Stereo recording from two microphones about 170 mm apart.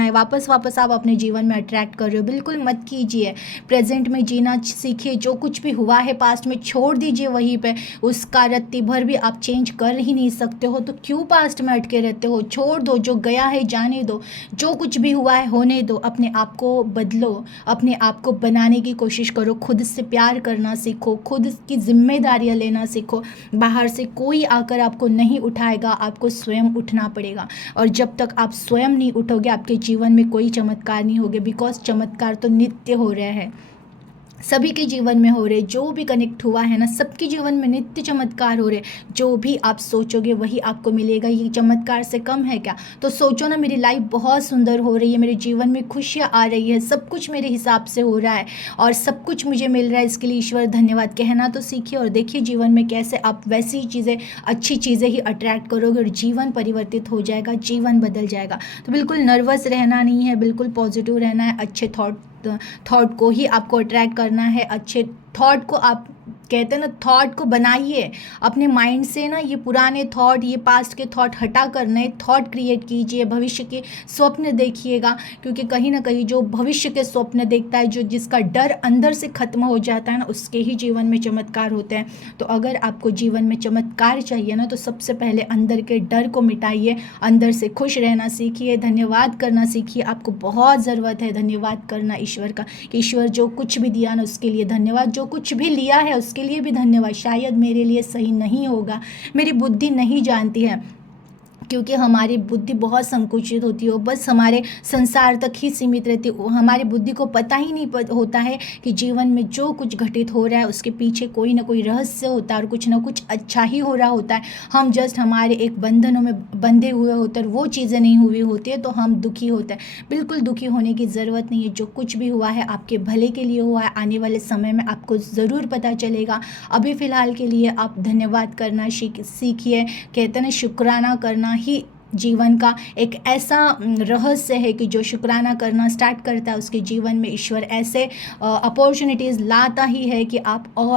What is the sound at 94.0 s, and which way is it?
A woman's voice, 45° left (ahead or behind).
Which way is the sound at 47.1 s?
45° left (ahead or behind).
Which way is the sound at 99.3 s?
60° left (ahead or behind).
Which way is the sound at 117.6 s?
50° left (ahead or behind).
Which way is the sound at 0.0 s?
65° left (ahead or behind).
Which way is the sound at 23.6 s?
55° left (ahead or behind).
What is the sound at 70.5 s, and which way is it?
A woman's voice, 55° left (ahead or behind).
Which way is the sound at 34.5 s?
50° left (ahead or behind).